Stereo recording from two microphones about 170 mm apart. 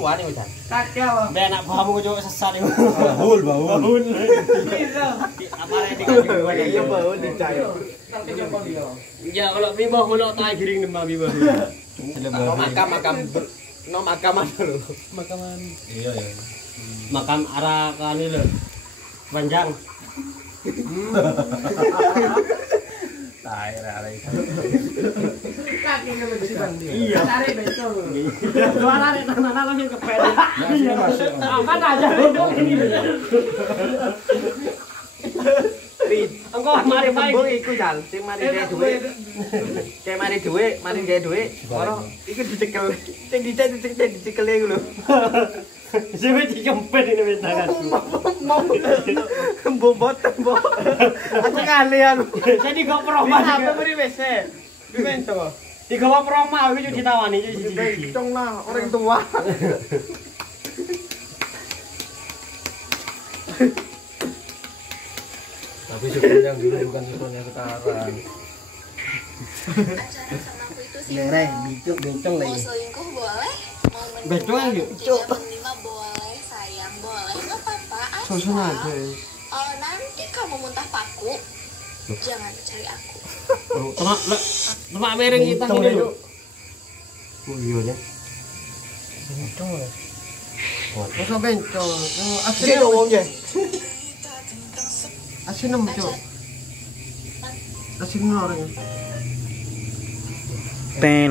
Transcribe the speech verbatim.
Wah ini macam. Kakek bang. Benak kamu juga sesat ini. Bahul bahul. Bahul. Apa yang dikatakan? Iya bahul dicari. Ya kalau bibah kalau tai giring demam bibah. Makam makam no makaman dulu. Makaman. Iya ya. Makam arah kali loh. Panjang. Tai arah itu. Kaki kalau disibang dia. Iya. Tarik betul. Dua tarik tangan langsung kepedek. Iya. Apa aja ini. Engko mari baik iku jal, sing mari gawe dhuwit. Kayak mari dhuwit, mari gawe dhuwit. Ora iku dicekel. Sing dicek dicekel dicekel iku lho. Sampe dikempet ini bentangan. Bobot bobot. Aku kali aku. Jadi kok promo apa mrene wis e. Pimen to? Digawa promo aku yo ditawani yo siji-siji. Cong lah orang tua. Tapi syukur yang dulu bukan syukur yang sekarang. Lereh, bicuk, bencong lagi. Mau selingkuh boleh, mau menikah tidak menerima boleh, sayang boleh, nggak apa-apa. Asal kalau nanti kamu muntah paku, jangan cari aku. Temak, temak mereng kita ini dulu. Oh iya ya. Bencong ya. Masa bencong? Asli ngomongnya. Asin enam cok. Asin orang. Pen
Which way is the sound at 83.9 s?
5° right (ahead or behind).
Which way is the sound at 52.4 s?
15° right (ahead or behind).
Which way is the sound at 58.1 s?
10° left (ahead or behind).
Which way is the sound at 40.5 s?
5° left (ahead or behind).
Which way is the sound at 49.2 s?
10° left (ahead or behind).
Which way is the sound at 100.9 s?
10° left (ahead or behind).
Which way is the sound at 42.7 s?
Centre (ahead or behind).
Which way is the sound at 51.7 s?
10° left (ahead or behind).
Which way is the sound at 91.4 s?
5° left (ahead or behind).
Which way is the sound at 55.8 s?
10° right (ahead or behind).